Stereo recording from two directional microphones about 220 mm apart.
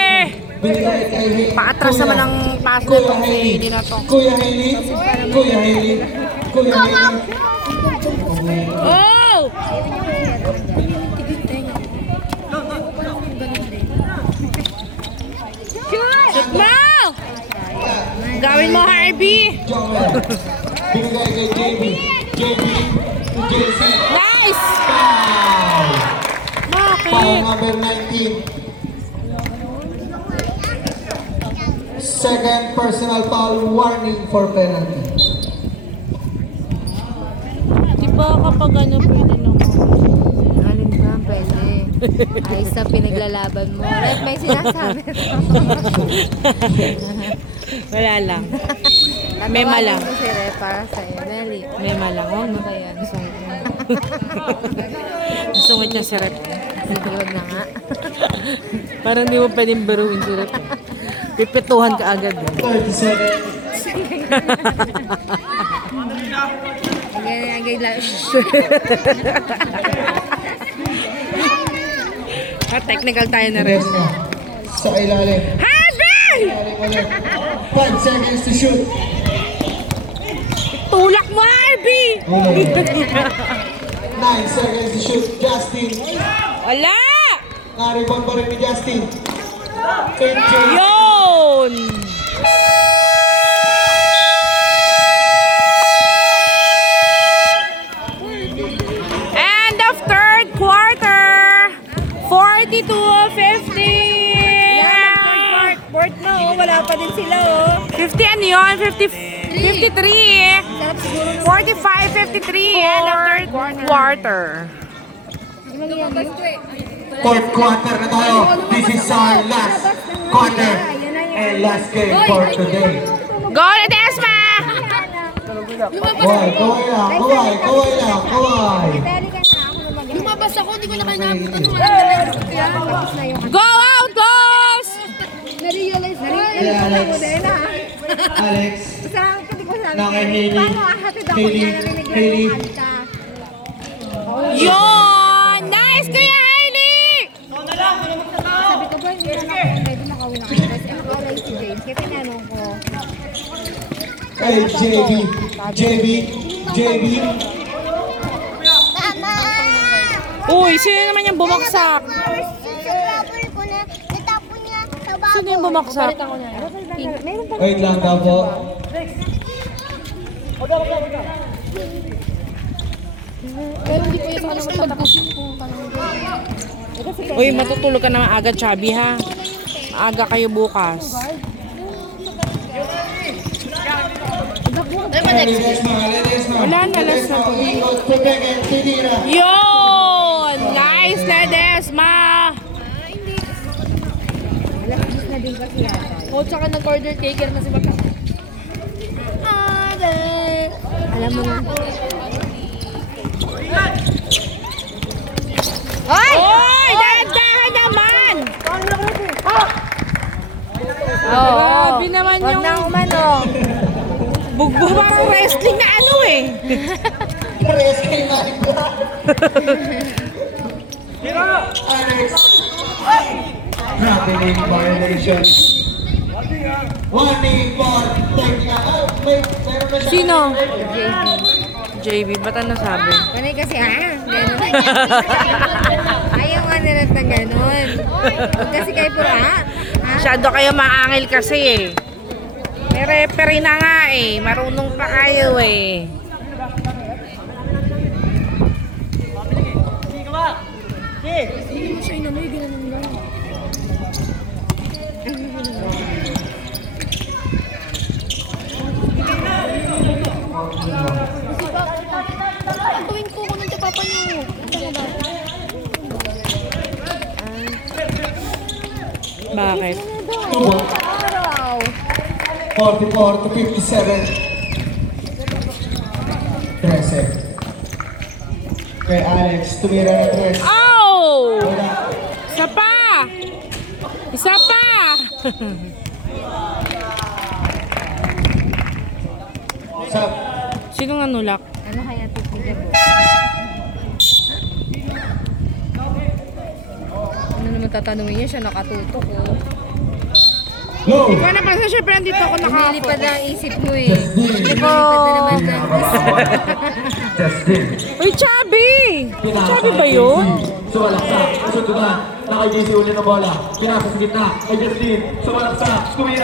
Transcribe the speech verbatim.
Paatras naman ang pass na ito. Hindi na ito. Kuya Hailey. Kuya Hailey. Kuya Hailey. Oh! Shoot mo! Gawin mo, Harvey! Binigay kay J B. J B. J C. Nice! Foul number nineteen. Second personal foul, warning for penalty. Diba kapag ano pwede naman? Alin ba? Pwede. Ay sa pinaglalaban mo. Like may sinasabi. Wala lang. Mema lang. Si Re para sa'yo. Dali. Mema lang. Huwag na kaya. Sungit niya si Re. Sige, huwag na nga. Parang di mo pwedeng baruin si Re. Pipituhan ka agad. thirty seconds. Agad, agad lang. Technical tayo na rin. Sa ilalim. Harvey! five seconds to shoot. Tulak mo, Harvey! nine seconds to shoot. Justin. Wala! Na-rebound pa rin ni Justin. Yun! End of third quarter. forty-two fifty. Fourth na oh, wala pa din sila oh. fifty ano yun? fifty, fifty-three. forty-five fifty-three. End of third quarter. Fourth quarter na tayo. This is our last quarter and last game for today. Go to Desma! Kawai, kawai lang, kawai, kawai lang, kawai. Lumabas ako, hindi ko naman nabutan ng mga. Go out, boss! Na-realize na rin. Alex, naka-Hailey, Hailey, Hailey. Yun! Nice kuya Hailey! Sabi ko ba, hindi na ako hindi makawin ako. Kasi ako alay si James. Kaya tinanong ko. Ay, J B. J B. J B. Uy, sino naman yung bumaksak? Sino yung bumaksak? Wait lang daw po. Pero hindi po yung sana matapos po. Uy, matutulog ka naman agad, Chubby, ha? Aga kayo bukas. Wala na, last na to. Yun! Nice, Ledesma! Alas na din kasi yata. O, tsaka nag-order taker na si Baka. Alam mo na. Hoy! Hoy! Dahan-dahan naman! Oo. Grabe naman yung... Huwag na umano. Bugbog parang wrestling na ano eh. Wrestling na ito. Alex. Nothing in violation. Warning for take out. Sino? J B. Ba't ano sabi? Panay kasi ah. Ganon. Ayaw nga nila na ganon. Kasi kayo puro ah. Masyado kayo maangil kasi eh. May referee na nga eh. Marunong pa kayo eh. Hindi mo siya inanoy. Ginanon lang. Tuwing ko ko nang papa niyo. Bakit? forty-four to fifty-seven. Trece. Kay Alex, tumira na tres. Oh! Isa pa! Isa pa! Sab. Sino nga nulak? Ano kaya titigil po? Ano naman tatanungin niya? Siya nakatutok oh. No. Ikaw na pa siya, pero dito ako nakakot. Nilipad na ang isip mo eh. Nilipad na naman na ang isip. Uy, Chubby! Chubby ba yun? Sumalaksa, asundo na. Naka-J C ulit na bola. Pinasa sa gitna. Kay Justin, sumalaksa.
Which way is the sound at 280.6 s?
20° left (ahead or behind).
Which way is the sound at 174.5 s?
45° right (ahead or behind).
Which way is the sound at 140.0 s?
30° right (ahead or behind).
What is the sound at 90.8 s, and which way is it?
Music, 30° right (ahead or behind).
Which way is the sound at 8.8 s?
40° left (ahead or behind).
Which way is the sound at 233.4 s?
40° left (ahead or behind).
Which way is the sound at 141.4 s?
40° left (ahead or behind).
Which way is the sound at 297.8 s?
45° left (ahead or behind).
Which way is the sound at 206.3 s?
30° right (ahead or behind).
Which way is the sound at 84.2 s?
15° left (ahead or behind).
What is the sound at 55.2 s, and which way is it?
Smoke detector, 25° right (ahead or behind).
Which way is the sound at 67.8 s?
45° left (ahead or behind).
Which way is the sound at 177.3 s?
30° right (ahead or behind).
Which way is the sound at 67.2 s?
45° left (ahead or behind).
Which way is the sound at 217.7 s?
35° left (ahead or behind).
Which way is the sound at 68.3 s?
15° left (ahead or behind).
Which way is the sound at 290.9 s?
25° left (ahead or behind).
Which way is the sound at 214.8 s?
30° right (ahead or behind).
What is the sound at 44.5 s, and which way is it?
Speech, 20° right (ahead or behind).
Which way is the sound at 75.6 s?
35° left (ahead or behind).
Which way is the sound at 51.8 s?
25° right (ahead or behind).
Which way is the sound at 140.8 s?
45° left (ahead or behind).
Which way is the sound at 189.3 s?
30° left (ahead or behind).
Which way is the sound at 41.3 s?
15° left (ahead or behind).